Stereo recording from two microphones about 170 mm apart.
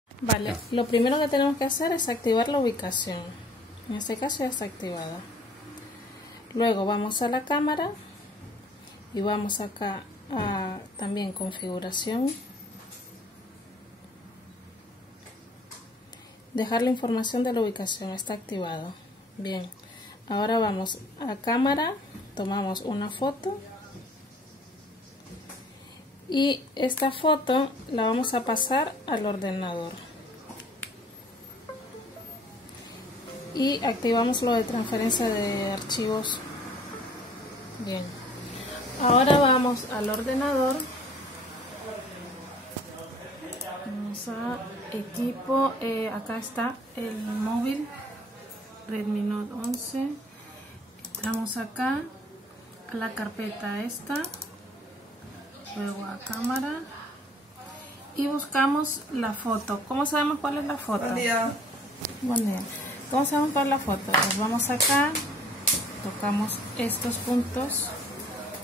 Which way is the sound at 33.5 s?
25° left (ahead or behind).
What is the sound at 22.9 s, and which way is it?
A woman's voice, 30° left (ahead or behind).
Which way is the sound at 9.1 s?
25° left (ahead or behind).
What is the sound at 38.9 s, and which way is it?
A woman's voice, 40° left (ahead or behind).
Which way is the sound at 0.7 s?
30° left (ahead or behind).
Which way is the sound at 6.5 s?
25° left (ahead or behind).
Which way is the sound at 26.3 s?
25° left (ahead or behind).